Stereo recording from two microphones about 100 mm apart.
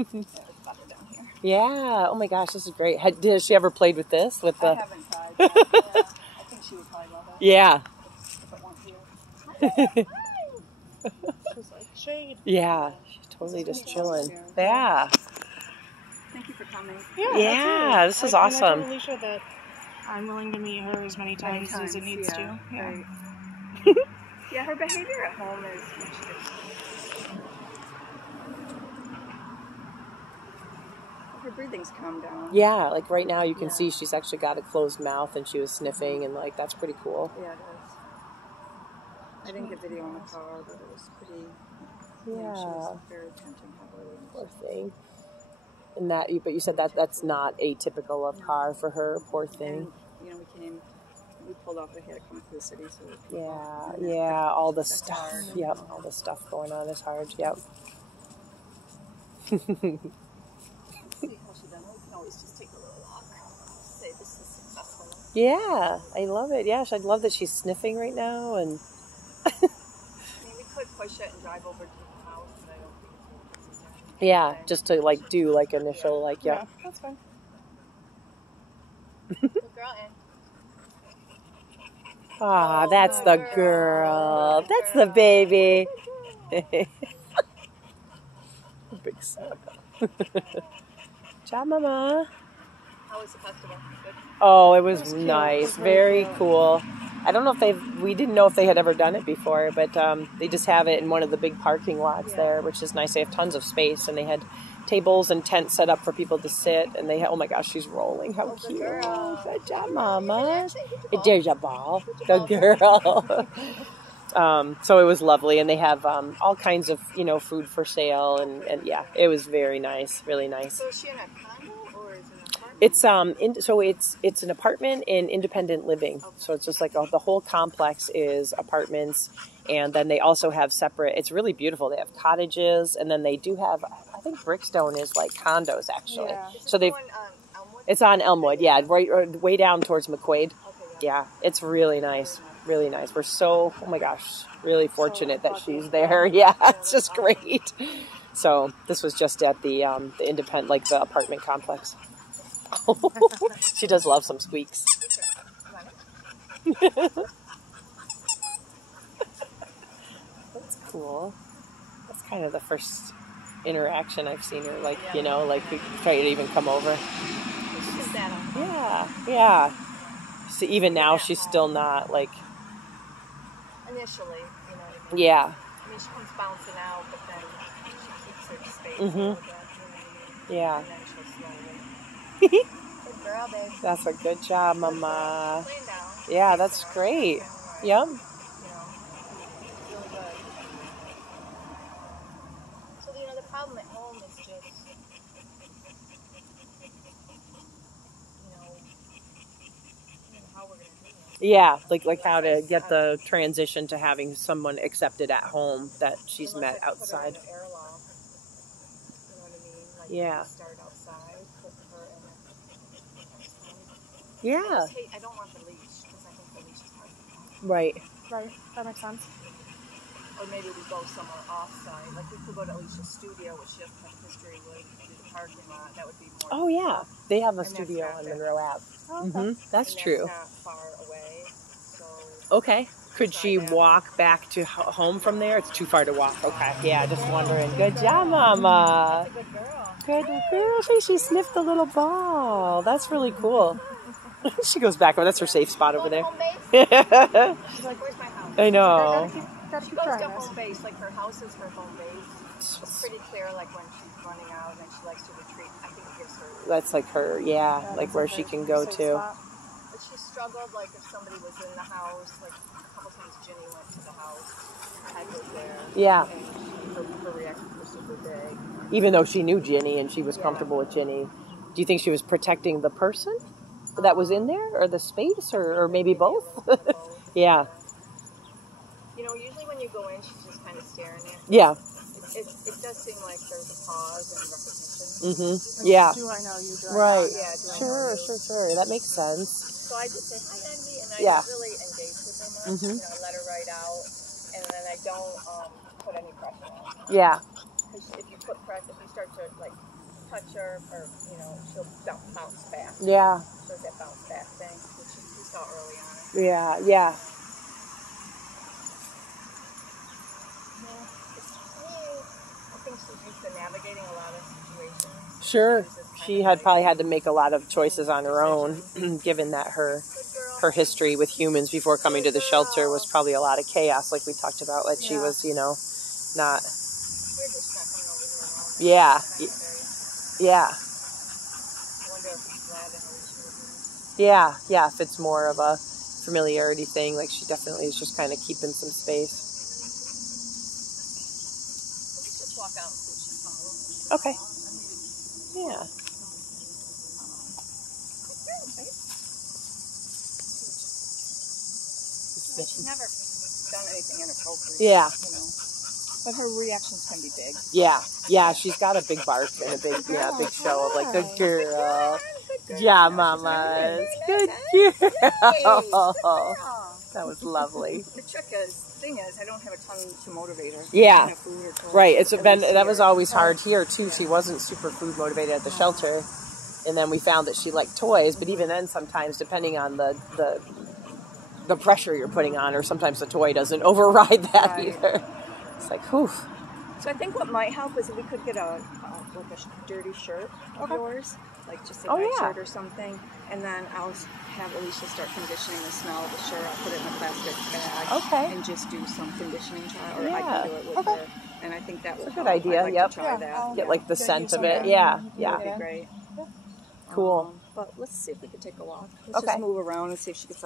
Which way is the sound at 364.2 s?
30° right (ahead or behind).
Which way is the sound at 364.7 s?
30° right (ahead or behind).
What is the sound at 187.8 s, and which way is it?
Speech, 90° right.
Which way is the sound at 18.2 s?
60° right (ahead or behind).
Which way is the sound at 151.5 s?
50° right (ahead or behind).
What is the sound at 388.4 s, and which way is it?
Speech, 15° left (ahead or behind).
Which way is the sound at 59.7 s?
90° right.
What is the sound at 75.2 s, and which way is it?
Speech, 90° right.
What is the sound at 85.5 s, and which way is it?
Speech, 10° left (ahead or behind).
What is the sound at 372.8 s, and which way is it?
Speech, 50° right (ahead or behind).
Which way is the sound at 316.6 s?
40° right (ahead or behind).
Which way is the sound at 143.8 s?
65° right (ahead or behind).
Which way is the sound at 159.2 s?
90° right.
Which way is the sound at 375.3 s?
40° right (ahead or behind).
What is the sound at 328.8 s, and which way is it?
Cricket, 50° right (ahead or behind).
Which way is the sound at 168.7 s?
80° right.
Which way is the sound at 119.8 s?
70° right (ahead or behind).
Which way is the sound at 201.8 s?
90° right.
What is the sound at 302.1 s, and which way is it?
Speech, 10° right (ahead or behind).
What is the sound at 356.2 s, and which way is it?
Speech, 70° right (ahead or behind).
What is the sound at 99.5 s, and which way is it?
Speech, 75° right (ahead or behind).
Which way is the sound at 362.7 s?
40° right (ahead or behind).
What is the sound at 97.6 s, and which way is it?
Speech, 20° left (ahead or behind).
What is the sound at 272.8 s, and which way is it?
Speech, 50° right (ahead or behind).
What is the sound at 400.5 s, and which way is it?
Speech, 40° right (ahead or behind).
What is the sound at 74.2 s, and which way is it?
Speech, 65° right (ahead or behind).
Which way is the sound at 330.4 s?
50° right (ahead or behind).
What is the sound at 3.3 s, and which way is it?
Speech, 40° right (ahead or behind).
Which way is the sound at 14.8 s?
25° right (ahead or behind).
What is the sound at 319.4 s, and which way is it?
Cricket, 50° right (ahead or behind).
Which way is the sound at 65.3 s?
65° right (ahead or behind).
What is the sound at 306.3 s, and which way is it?
Speech, 90° right.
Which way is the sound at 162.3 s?
70° right (ahead or behind).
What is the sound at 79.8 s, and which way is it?
Speech, 15° right (ahead or behind).